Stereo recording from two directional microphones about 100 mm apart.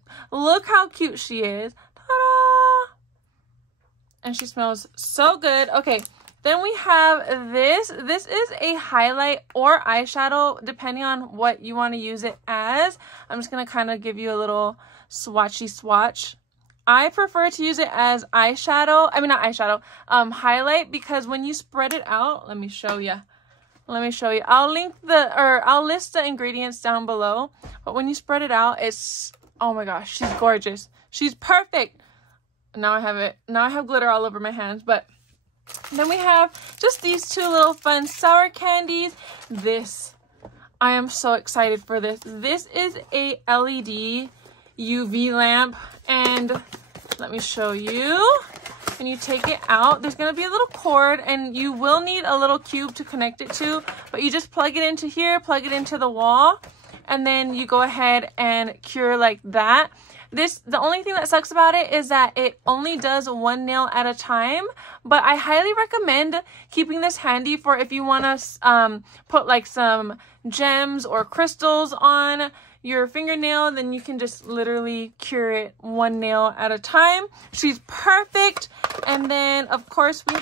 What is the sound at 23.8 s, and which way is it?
A woman's voice, 30° right (ahead or behind).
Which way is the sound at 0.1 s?
35° right (ahead or behind).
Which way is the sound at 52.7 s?
35° right (ahead or behind).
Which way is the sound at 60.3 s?
20° right (ahead or behind).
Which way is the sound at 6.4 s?
45° right (ahead or behind).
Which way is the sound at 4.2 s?
45° right (ahead or behind).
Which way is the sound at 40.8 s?
30° right (ahead or behind).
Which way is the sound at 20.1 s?
25° right (ahead or behind).